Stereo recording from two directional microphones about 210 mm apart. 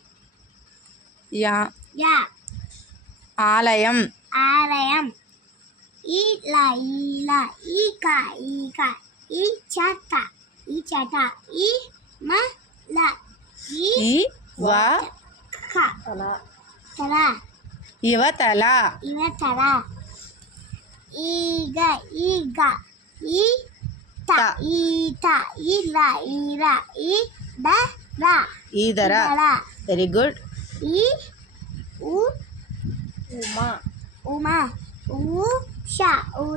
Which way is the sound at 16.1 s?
35° left (ahead or behind).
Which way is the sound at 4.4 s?
30° left (ahead or behind).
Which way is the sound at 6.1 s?
25° left (ahead or behind).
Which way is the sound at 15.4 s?
20° left (ahead or behind).